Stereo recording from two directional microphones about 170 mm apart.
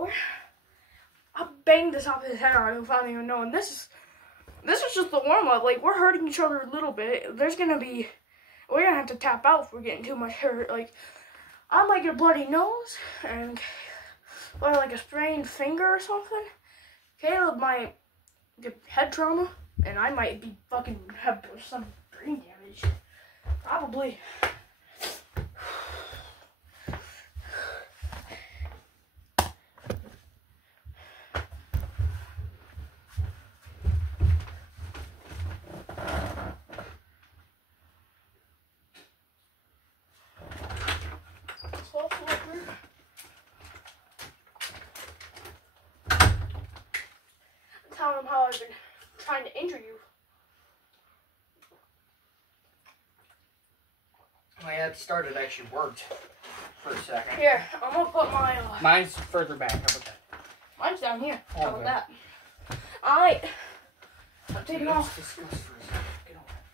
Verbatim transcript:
I'll bang this off his head on him if I don't even know. And this is this is just the warm-up. Like, we're hurting each other a little bit. There's gonna be we're gonna have to tap out if we're getting too much hurt. Like, I might get a bloody nose and or like a sprained finger or something. Caleb might get head trauma, and I might be fucking have some brain damage. Probably. Tell them how I've been trying to injure you. My head started actually worked for a second. Here, I'm gonna put my. Uh, Mine's further back. How about that? Mine's down here. How about that? Alright. I'm taking off. Discuss for a second.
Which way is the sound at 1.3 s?
50° left (ahead or behind).